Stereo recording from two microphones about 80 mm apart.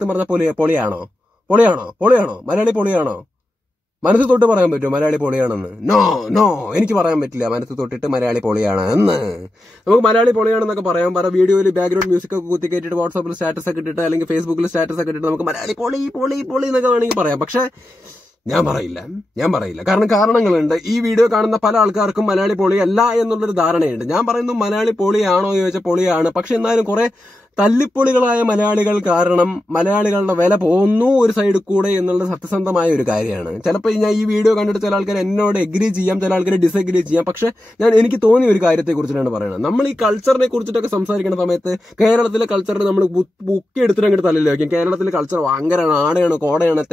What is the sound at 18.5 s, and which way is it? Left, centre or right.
Speech, centre.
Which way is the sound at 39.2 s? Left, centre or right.
Centre.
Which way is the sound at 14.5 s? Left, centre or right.
Centre.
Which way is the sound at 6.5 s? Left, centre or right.
Centre.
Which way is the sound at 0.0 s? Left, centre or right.
Centre.